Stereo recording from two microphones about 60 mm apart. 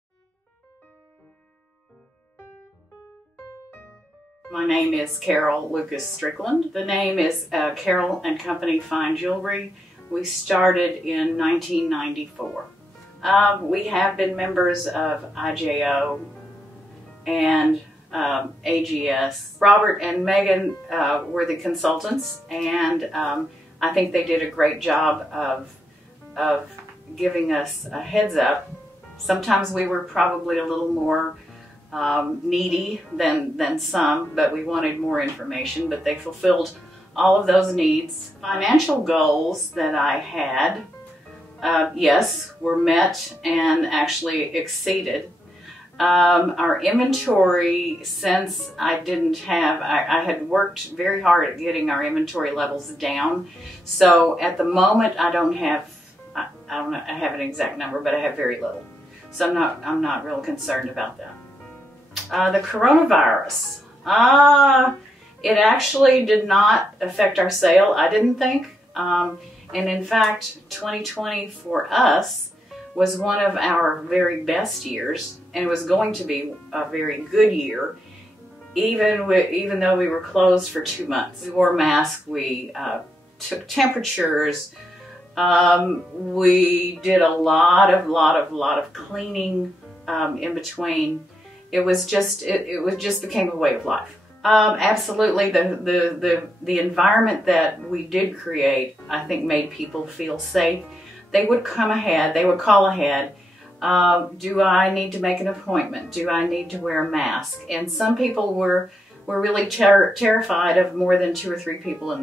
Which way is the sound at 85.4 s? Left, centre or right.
Centre.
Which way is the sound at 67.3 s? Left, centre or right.
Centre.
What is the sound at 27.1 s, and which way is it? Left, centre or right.
A woman's voice, centre.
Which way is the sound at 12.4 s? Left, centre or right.
Centre.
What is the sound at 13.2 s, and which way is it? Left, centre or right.
Speech, centre.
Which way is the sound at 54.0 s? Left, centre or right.
Right.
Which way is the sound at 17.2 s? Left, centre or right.
Centre.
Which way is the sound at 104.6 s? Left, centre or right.
Centre.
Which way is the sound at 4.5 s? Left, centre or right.
Centre.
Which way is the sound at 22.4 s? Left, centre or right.
Centre.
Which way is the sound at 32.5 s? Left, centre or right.
Centre.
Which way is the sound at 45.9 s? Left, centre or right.
Centre.